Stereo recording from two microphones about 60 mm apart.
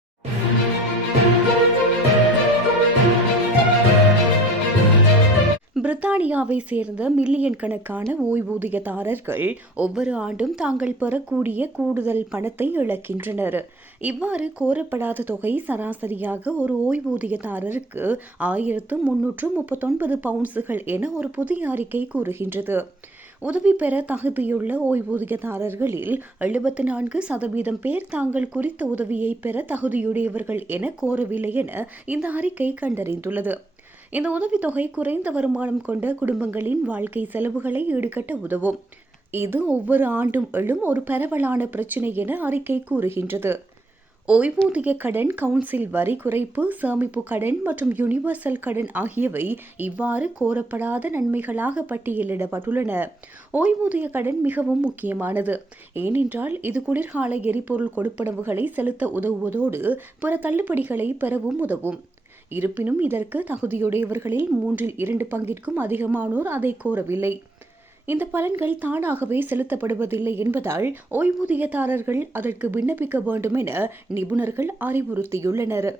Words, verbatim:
பிரித்தானியாவை சேர்ந்த மில்லியன் கணக்கான ஓய்வூதியதாரர்கள் ஒவ்வொரு ஆண்டும் தாங்கள் பெறக்கூடிய கூடுதல் பணத்தை இழக்கின்றனர். இவ்வாறு கோரப்படாத தொகை சராசரியாக ஒரு ஓய்வூதியதாரருக்கு ஆயிரத்து முன்னூற்று முப்பத்தொன்பது பவுண்ட்ஸுகள் என ஒரு புதிய அறிக்கை கூறுகின்றது. உதவி பெற தகுதியுள்ள ஓய்வூதியதாரர்களில் எழுபத்தி நான்கு சதவீதம் பேர் தாங்கள் குறித்த உதவியை பெற தகுதியுடையவர்கள் என கோரவில்லை என இந்த அறிக்கை கண்டறிந்துள்ளது. இந்த உதவித்தொகை குறைந்த வருமானம் கொண்ட குடும்பங்களின் வாழ்க்கை செலவுகளை ஈடுகட்ட உதவும். இது ஒவ்வொரு ஆண்டும் எழும் ஒரு பரவலான பிரச்சினை என அறிக்கை கூறுகின்றது. ஓய்வூதிய கடன், கவுன்சில் வரி குறைப்பு, சேமிப்பு கடன் மற்றும் யூனிவர்சல் கடன் ஆகியவை இவ்வாறு கோரப்படாத நன்மைகளாக பட்டியலிடப்பட்டுள்ளன. ஓய்வூதிய கடன் மிகவும் முக்கியமானது. ஏனென்றால் இது குளிர்கால எரிபொருள் கொடுப்பனவுகளை செலுத்த உதவுவதோடு பிற தள்ளுபடிகளை பெறவும் உதவும். இருப்பினும் இதற்கு தகுதியுடையவர்களில் மூன்றில் இரண்டு பங்கிற்கும் அதிகமானோர் அதை கோரவில்லை. இந்த பலன்கள் தானாகவே செலுத்தப்படுவதில்லை என்பதால் ஓய்வூதியதாரர்கள் அதற்கு விண்ணப்பிக்க வேண்டும் என நிபுணர்கள் அறிவுறுத்தியுள்ளனர்.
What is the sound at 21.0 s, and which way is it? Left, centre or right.
A woman's voice, centre.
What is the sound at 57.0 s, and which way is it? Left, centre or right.
A woman's voice, right.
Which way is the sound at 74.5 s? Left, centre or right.
Right.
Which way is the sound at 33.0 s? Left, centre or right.
Right.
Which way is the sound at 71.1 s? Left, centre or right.
Right.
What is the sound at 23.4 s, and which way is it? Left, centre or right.
Speech, centre.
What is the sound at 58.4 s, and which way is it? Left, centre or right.
A woman's voice, right.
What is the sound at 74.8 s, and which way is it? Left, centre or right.
Speech, right.